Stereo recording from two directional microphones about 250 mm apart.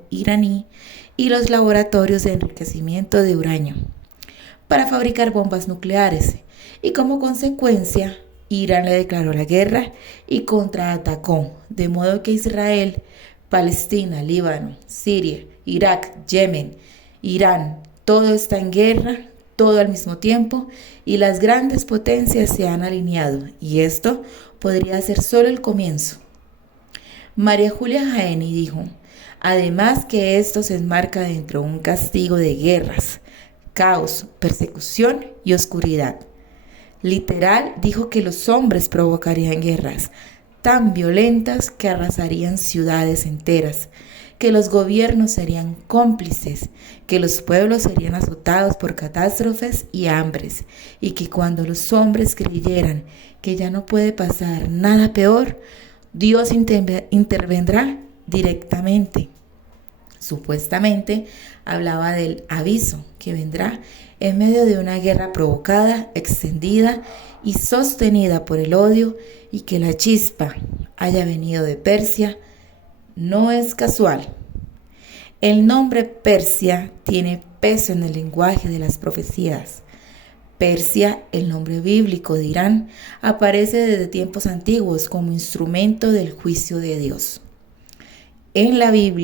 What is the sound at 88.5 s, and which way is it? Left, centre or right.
A woman's voice, right.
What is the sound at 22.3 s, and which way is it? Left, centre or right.
Speech, right.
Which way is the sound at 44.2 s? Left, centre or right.
Right.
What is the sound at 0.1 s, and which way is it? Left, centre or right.
Speech, right.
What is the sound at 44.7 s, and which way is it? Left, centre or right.
Speech, right.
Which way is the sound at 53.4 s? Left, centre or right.
Right.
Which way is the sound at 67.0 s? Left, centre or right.
Right.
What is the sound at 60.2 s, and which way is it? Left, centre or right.
Speech, right.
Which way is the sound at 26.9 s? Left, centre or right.
Right.